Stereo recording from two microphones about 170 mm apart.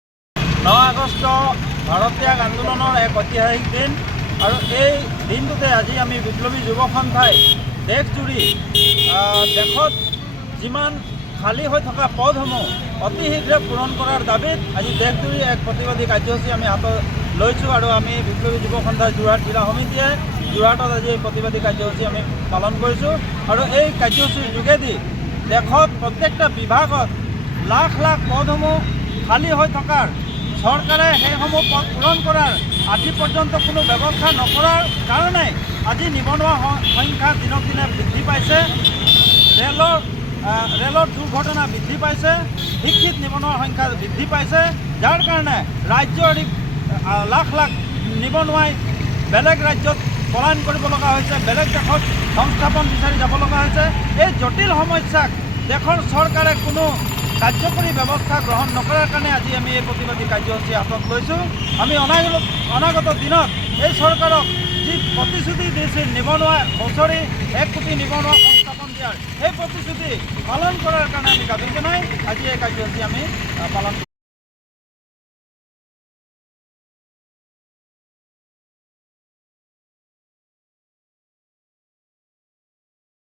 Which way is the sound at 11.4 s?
30° right (ahead or behind).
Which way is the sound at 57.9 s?
25° right (ahead or behind).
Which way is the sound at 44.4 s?
30° right (ahead or behind).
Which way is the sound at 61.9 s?
20° right (ahead or behind).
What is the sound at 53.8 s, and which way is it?
Speech, 25° right (ahead or behind).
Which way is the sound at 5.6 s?
30° right (ahead or behind).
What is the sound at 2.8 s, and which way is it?
Speech, 30° right (ahead or behind).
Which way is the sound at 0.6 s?
20° right (ahead or behind).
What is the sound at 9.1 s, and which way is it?
Speech, 30° right (ahead or behind).